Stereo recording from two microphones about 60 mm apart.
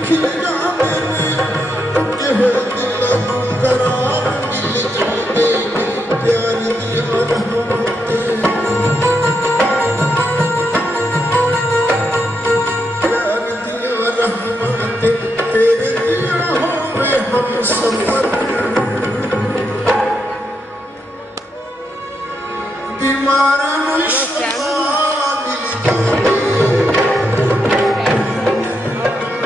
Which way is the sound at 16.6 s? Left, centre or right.
Right.